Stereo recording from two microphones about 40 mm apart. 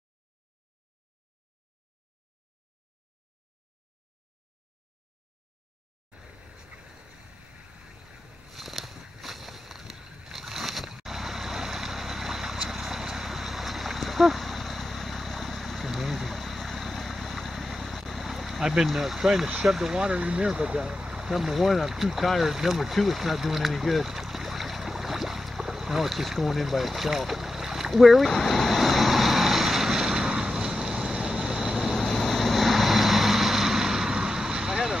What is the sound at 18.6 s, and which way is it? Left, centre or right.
Speech, centre.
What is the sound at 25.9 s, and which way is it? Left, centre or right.
Speech, centre.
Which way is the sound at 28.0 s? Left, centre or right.
Centre.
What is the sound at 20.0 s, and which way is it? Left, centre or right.
Speech, right.